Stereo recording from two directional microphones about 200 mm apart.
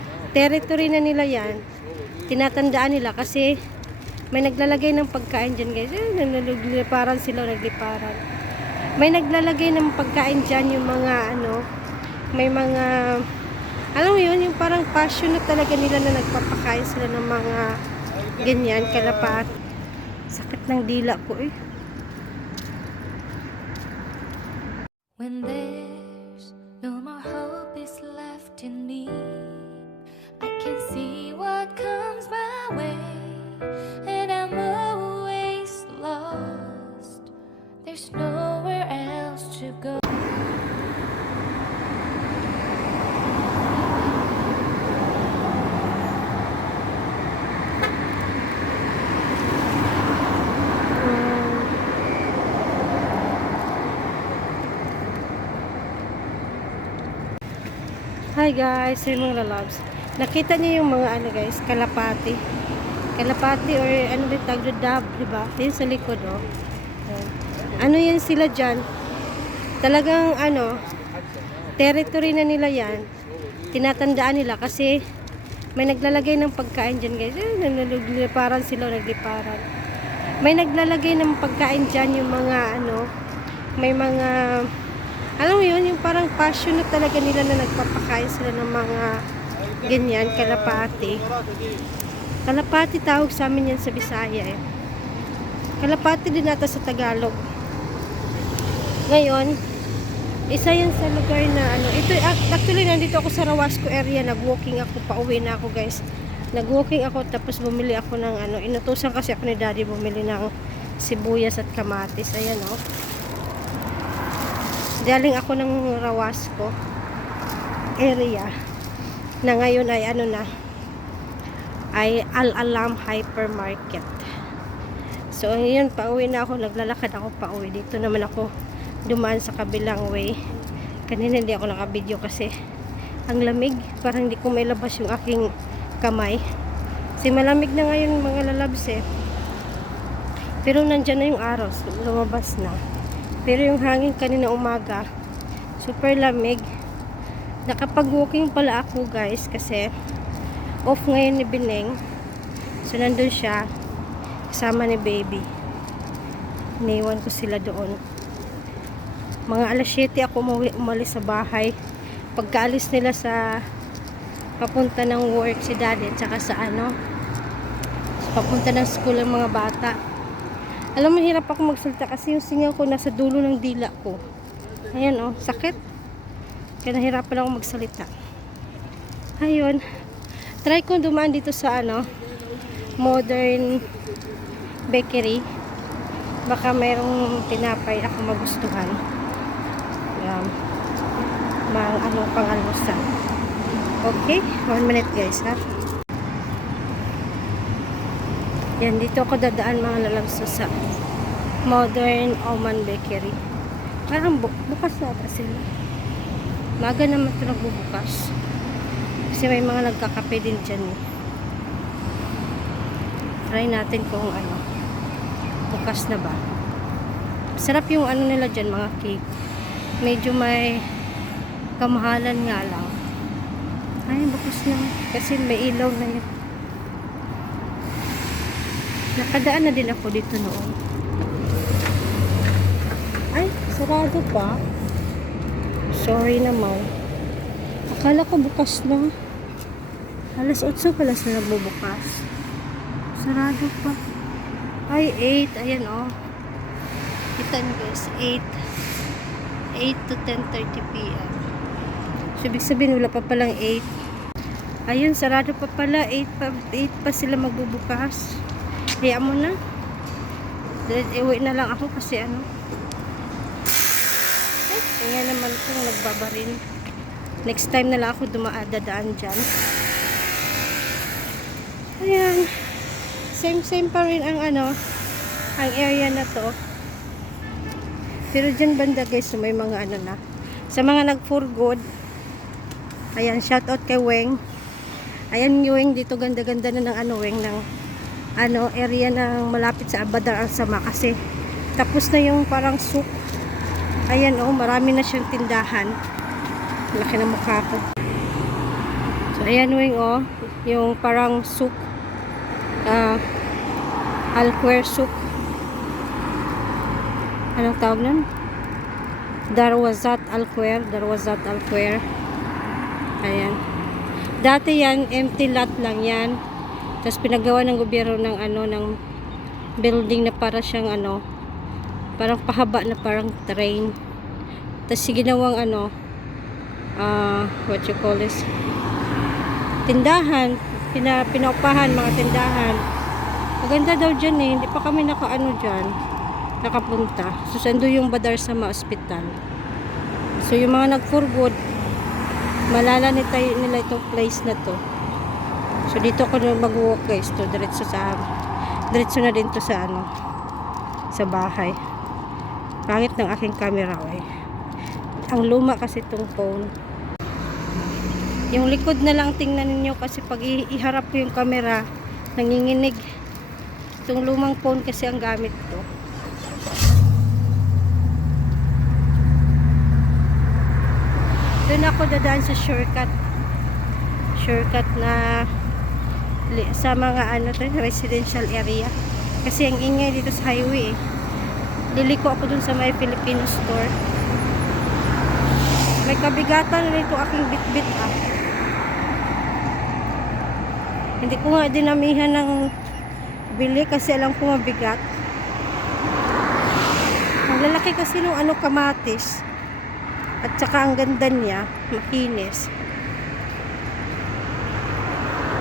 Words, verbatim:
Territory na nila yan. Tinatandaan nila kasi may naglalagay ng pagkain dyan guys. Nagliparan sila, nagliparan. May naglalagay ng pagkain dyan yung mga ano, may mga, alam mo yun, yung parang passion na talaga nila na nagpapakain sila ng mga ganyan, kalapati. Sakit ng dila ko eh. When there's no more hope is left in me, I can see what comes my way, and I'm always lost. There's nowhere else to go. Hi guys, yung mga lalabs. Nakita niyo yung mga ano guys, kalapati. Kalapati or ano ba tawag doon, dab, diba? Yun sa likod, oh. Ano yan sila dyan? Talagang ano, territory na nila yan. Tinatandaan nila kasi may naglalagay ng pagkain dyan guys. Nagliparan sila, nagliparan. May naglalagay ng pagkain dyan yung mga ano, may mga, alam mo yun, yung parang passion na talaga nila na nagpapakain sila ng mga ganyan, kalapati. Kalapati tawag sa amin yan sa Bisaya eh. Kalapati din nata sa Tagalog. Ngayon, isa yan sa lugar na ano, ito, actually nandito ako sa Rawasco area, nag-walking ako, pauwi na ako guys. Nag-walking ako tapos bumili ako ng ano, inutusan kasi ako ni daddy bumili ng sibuyas at kamatis. Ayan o. Oh. Galing ako ng Rawasco area na ngayon ay ano na ay Al-Alam Hypermarket. So yun, pauwi na ako, naglalakad ako pauwi. Dito naman ako dumaan sa kabilang way. Kanina hindi ako naka-video kasi ang lamig, parang hindi ko may labas yung aking kamay kasi malamig na ngayon mga lalabs eh. Pero nandyan na yung araw, lumabas na. Pero yung hangin kanina umaga, super lamig. Nakapag-walking pala ako guys kasi off ngayon ni Bineng. So nandun siya kasama ni baby. Iniwan ko sila doon. Mga alas siyete ako umalis sa bahay. Pagkaalis nila sa papunta ng work si daddy at saka sa ano, papunta ng school ang mga bata. Alam mo, hirap ako magsalita kasi yung singaw ko nasa dulo ng dila ko. Ayan oh, sakit. Kaya nahirapan ako magsalita. Ayun. Try ko dumaan dito sa ano, Modern Bakery. Baka mayroong tinapay ako magustuhan. Ayan. Mga anong pang-almusal. Okay? One minute guys ha. Yan, dito ako dadaan mga lalabso sa Modern Oman Bakery. Parang bu bukas na ata sila. Maga naman ito nagbubukas. Kasi may mga nagkakape din dyan eh. Try natin kung ano, bukas na ba. Sarap yung ano nila dyan, mga cake. Medyo may Kamahalan nga lang. Ay, bakus na. Kasi may ilaw na yun. Nakadaan na din ako dito noon. Ay, sarado pa. Sorry naman. Akala ko bukas na. Alas otso pala na nagbubukas. Sarado pa. Ay, eight. Ayan o. Oh. Kita nyo guys. eight. eight to ten thirty p m So, ibig sabihin, wala pa palang eight. Ayun, sarado pa pala. eight pa, eight pa sila magbubukas. Kaya mo na. Iwi na lang ako kasi ano. Eh, kaya naman kung nagbabarin. Next time na lang ako dumaadadaan dyan. Ayan. Same same pa rin ang ano, ang area na to. Pero dyan banda guys, so may mga ano na. Sa mga nag-for good. Ayan, shout out kay Weng. Ayan yung Weng, dito ganda-ganda na ng ano, Weng, ng ano, area ng malapit sa Abadar Al-Sama kasi tapos na yung parang souk. Ayan oh, marami na siyang tindahan. Laki ng mukha ko. So ayan Weng oh, yung parang souk. Uh, Al-Khair souk. Anong tawag nun? Darwazat Al-Khair. Darwazat Al-Khair. Ayan. Dati yan, empty lot lang yan. Tapos pinagawa ng gobyerno ng ano, ng building na para siyang ano, parang pahaba na parang train. Tapos ginawang ano, uh, what you call this? Tindahan. Pina, pinaupahan, mga tindahan. Maganda daw dyan eh. Hindi pa kami naka-ano dyan. Nakapunta. So, sando yung Badar Sama Hospital. So, yung mga nag-for good, malala nila itong place na to. So, dito ako na mag-walk guys. To, diretso sa, diretso na din to sa ano, sa bahay. Pangit ng aking camera eh. Ang luma kasi itong phone. Yung likod na lang tingnan ninyo kasi pag iharap ko yung camera, nanginginig. Itong lumang phone kasi ang gamit ko. Doon ako dadaan sa shortcut. Shortcut na sa mga ano to, residential area. Kasi ang ingay dito sa highway eh. Liliko ako dun sa may Filipino store. May kabigatan na ito aking bit-bit ah. Hindi ko nga dinamihan ng bili kasi alam ko mabigat. Ang lalaki kasi nung ano kamatis. At saka ang ganda niya, makinis.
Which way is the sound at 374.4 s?
5° left (ahead or behind).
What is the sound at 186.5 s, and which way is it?
Speech, centre (ahead or behind).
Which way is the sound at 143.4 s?
5° left (ahead or behind).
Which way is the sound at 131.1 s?
Centre (ahead or behind).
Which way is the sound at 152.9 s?
5° left (ahead or behind).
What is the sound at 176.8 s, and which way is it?
Speech, 5° left (ahead or behind).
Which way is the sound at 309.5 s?
5° left (ahead or behind).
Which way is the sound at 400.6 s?
15° left (ahead or behind).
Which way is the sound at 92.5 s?
Centre (ahead or behind).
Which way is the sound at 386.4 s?
10° left (ahead or behind).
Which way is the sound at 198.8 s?
5° left (ahead or behind).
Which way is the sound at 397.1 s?
50° left (ahead or behind).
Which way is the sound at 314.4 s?
Centre (ahead or behind).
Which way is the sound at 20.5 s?
10° left (ahead or behind).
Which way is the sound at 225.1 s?
5° left (ahead or behind).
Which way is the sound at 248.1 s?
5° right (ahead or behind).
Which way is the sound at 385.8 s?
45° left (ahead or behind).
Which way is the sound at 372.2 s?
5° left (ahead or behind).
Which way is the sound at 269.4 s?
50° right (ahead or behind).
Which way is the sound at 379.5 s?
5° left (ahead or behind).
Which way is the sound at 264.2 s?
55° right (ahead or behind).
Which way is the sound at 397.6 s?
10° left (ahead or behind).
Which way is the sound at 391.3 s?
5° left (ahead or behind).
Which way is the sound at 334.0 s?
Centre (ahead or behind).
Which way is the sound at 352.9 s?
5° right (ahead or behind).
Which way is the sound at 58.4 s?
5° right (ahead or behind).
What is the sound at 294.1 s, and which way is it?
Speech, 10° left (ahead or behind).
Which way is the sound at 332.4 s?
5° left (ahead or behind).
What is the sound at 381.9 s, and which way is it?
Speech, 5° left (ahead or behind).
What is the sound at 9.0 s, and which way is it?
Speech, 5° right (ahead or behind).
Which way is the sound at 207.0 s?
Centre (ahead or behind).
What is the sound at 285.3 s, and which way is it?
Speech, 15° left (ahead or behind).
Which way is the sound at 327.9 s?
50° left (ahead or behind).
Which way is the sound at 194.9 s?
5° left (ahead or behind).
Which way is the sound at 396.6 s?
25° left (ahead or behind).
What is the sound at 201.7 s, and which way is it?
Speech, 5° left (ahead or behind).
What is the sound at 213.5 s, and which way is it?
Speech, 5° left (ahead or behind).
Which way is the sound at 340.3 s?
5° left (ahead or behind).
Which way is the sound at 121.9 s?
Centre (ahead or behind).